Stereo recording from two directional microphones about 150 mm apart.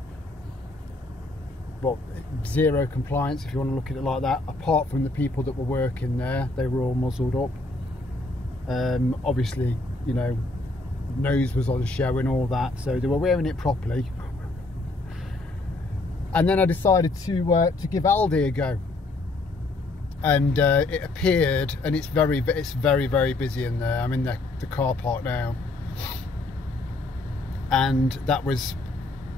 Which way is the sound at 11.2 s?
10° left (ahead or behind).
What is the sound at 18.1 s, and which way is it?
Speech, 10° left (ahead or behind).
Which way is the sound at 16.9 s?
25° left (ahead or behind).